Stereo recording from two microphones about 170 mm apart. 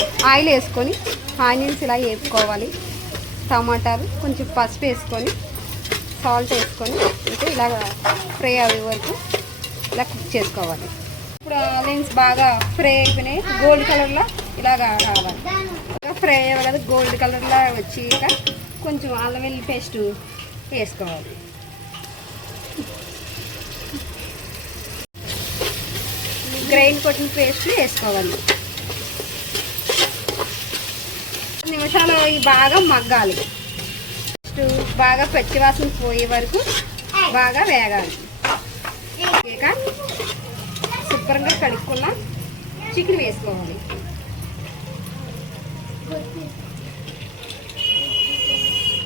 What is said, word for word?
Oil వేసుకొని onions ఇలా వేపుకోవాలి. టమాటాలు కొంచెం పసుపు వేసుకొని సాల్ట్ వేసుకొని అంటే ఇలా ఫ్రై అయ్యే వరకు ఇలా కుక్ చేసుకోవాలి. ఇప్పుడు ఆనియన్స్ బాగా ఫ్రై అయిపోయినాయి, గోల్డ్ కలర్లో ఇలాగా రావాలి. ఫ్రై అయ్యాలి కదా, గోల్డ్ కలర్లో వచ్చాక కొంచెం అల్లం వెల్లుల్లి పేస్ట్ వేసుకోవాలి. గ్రైండ్ కొట్టిన పేస్ట్ వేసుకోవాలి. నిమిషాలు ఇవి బాగా మగ్గాలి. పేస్ట్ బాగా పచ్చివాసన పోయే వరకు బాగా వేగాలి. ఇక శుభ్రంగా కడుక్కున్న చికెన్ వేసుకోవాలి.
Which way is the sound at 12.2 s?
55° left (ahead or behind).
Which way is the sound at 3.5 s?
Centre (ahead or behind).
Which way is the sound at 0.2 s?
Centre (ahead or behind).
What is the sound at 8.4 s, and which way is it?
Dishes, centre (ahead or behind).